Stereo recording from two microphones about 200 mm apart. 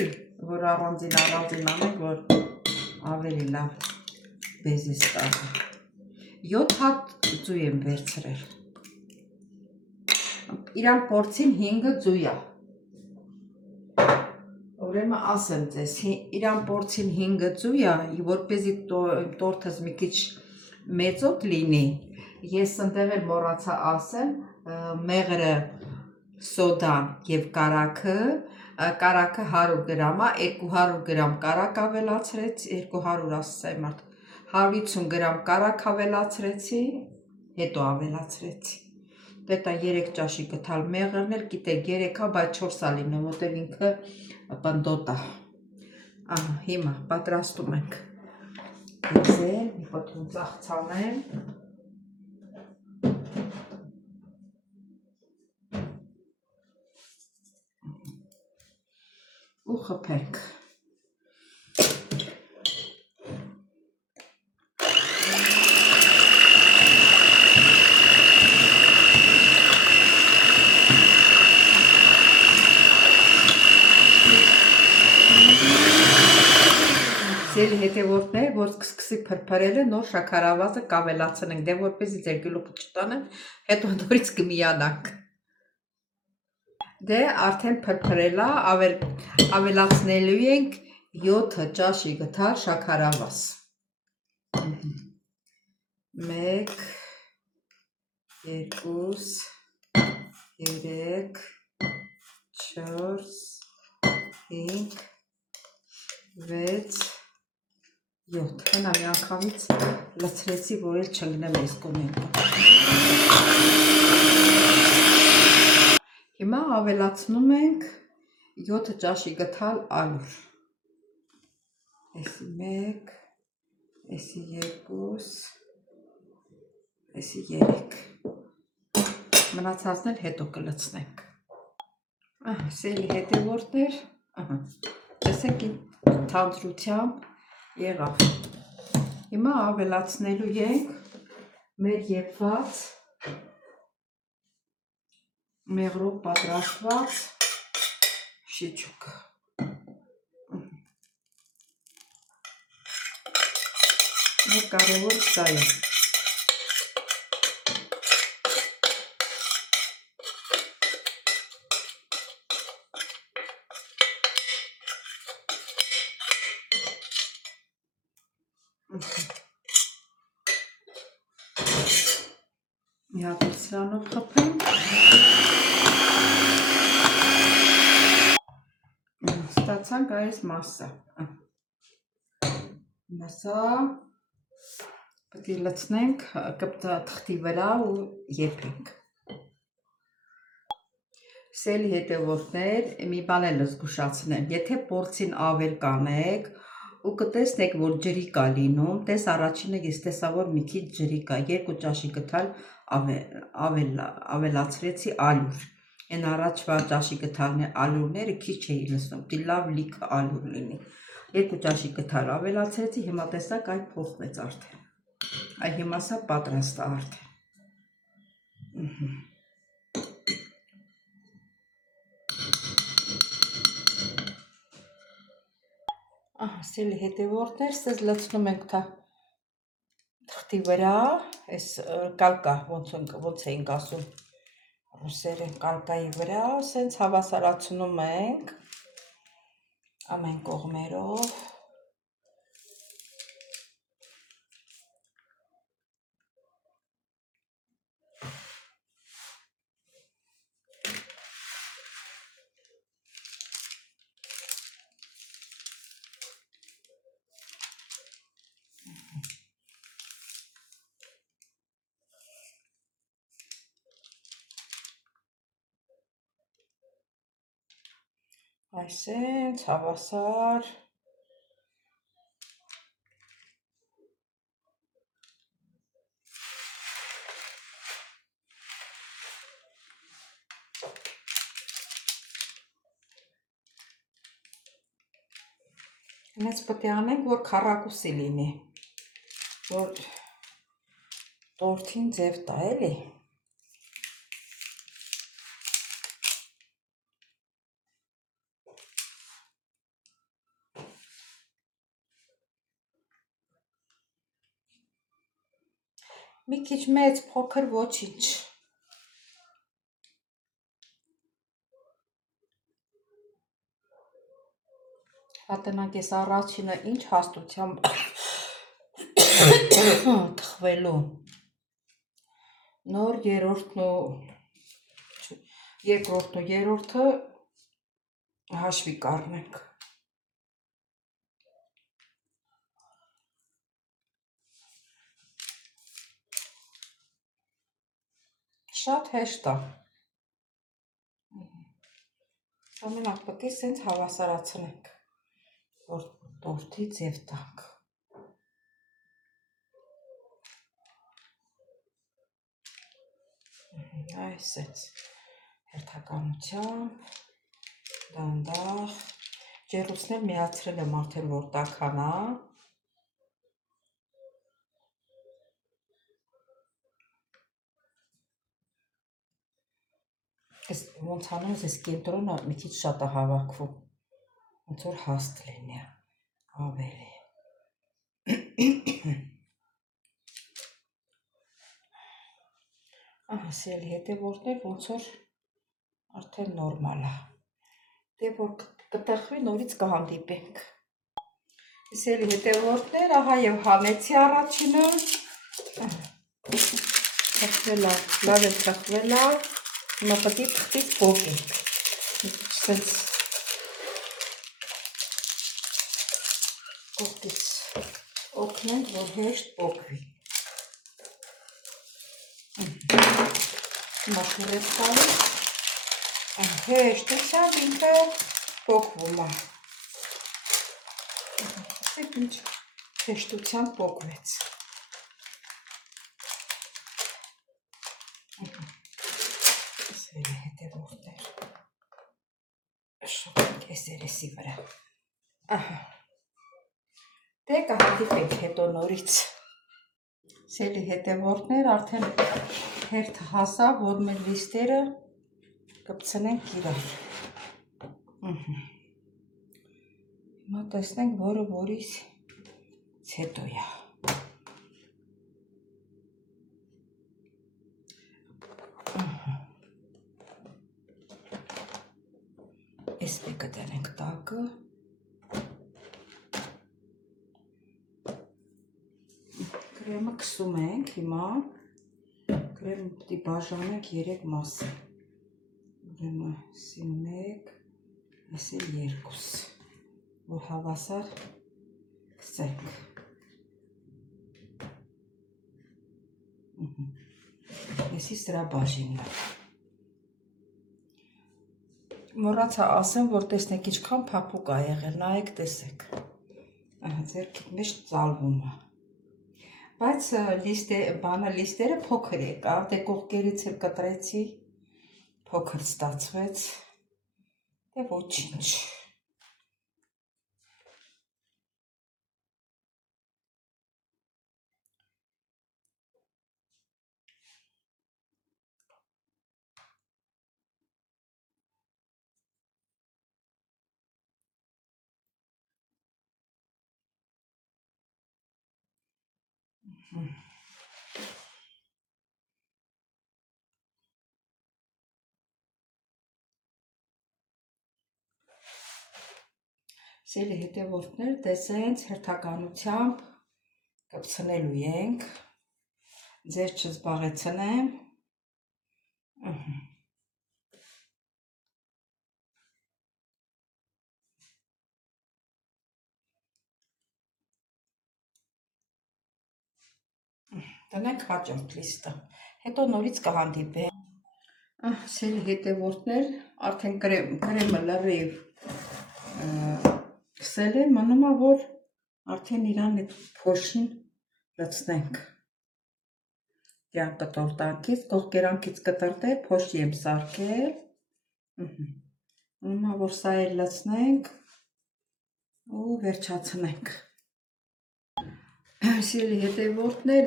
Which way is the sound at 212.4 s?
10° left (ahead or behind).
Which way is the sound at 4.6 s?
15° left (ahead or behind).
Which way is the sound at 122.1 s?
10° left (ahead or behind).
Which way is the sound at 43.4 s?
25° left (ahead or behind).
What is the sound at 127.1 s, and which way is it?
Speech, 10° left (ahead or behind).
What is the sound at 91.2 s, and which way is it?
Speech, 15° left (ahead or behind).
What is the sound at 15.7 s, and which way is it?
Cutlery, 15° left (ahead or behind).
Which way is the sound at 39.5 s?
5° left (ahead or behind).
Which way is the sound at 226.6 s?
30° right (ahead or behind).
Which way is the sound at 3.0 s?
Centre (ahead or behind).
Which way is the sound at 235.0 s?
35° right (ahead or behind).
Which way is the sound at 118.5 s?
15° left (ahead or behind).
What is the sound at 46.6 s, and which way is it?
Speech, 10° right (ahead or behind).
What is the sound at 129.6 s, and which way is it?
Speech, 5° left (ahead or behind).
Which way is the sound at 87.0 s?
10° left (ahead or behind).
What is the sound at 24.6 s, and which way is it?
Speech, centre (ahead or behind).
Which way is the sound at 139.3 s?
10° right (ahead or behind).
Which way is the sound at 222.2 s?
15° right (ahead or behind).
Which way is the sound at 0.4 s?
10° left (ahead or behind).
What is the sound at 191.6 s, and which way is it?
Speech, 10° left (ahead or behind).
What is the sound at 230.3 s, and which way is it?
Speech, 30° right (ahead or behind).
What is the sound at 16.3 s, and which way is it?
Speech, centre (ahead or behind).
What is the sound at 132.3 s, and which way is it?
Speech, 5° right (ahead or behind).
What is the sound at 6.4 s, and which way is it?
Speech, centre (ahead or behind).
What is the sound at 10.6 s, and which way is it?
Cutlery, 20° left (ahead or behind).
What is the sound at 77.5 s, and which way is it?
Speech, 10° left (ahead or behind).